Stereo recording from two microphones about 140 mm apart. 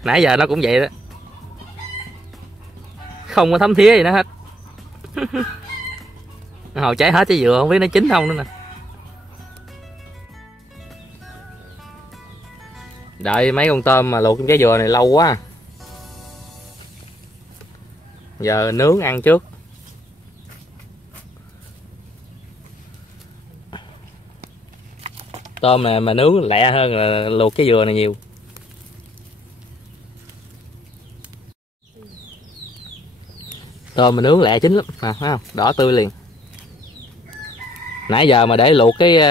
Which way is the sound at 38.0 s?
35° left (ahead or behind).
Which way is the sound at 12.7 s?
5° left (ahead or behind).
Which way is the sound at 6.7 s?
Centre (ahead or behind).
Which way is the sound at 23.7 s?
35° left (ahead or behind).